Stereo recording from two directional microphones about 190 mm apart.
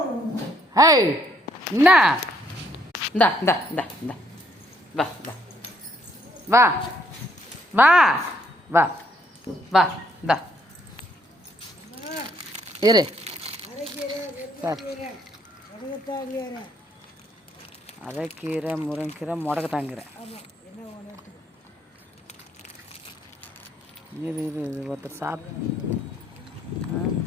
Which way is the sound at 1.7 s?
5° right (ahead or behind).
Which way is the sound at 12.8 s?
20° right (ahead or behind).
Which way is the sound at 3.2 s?
5° left (ahead or behind).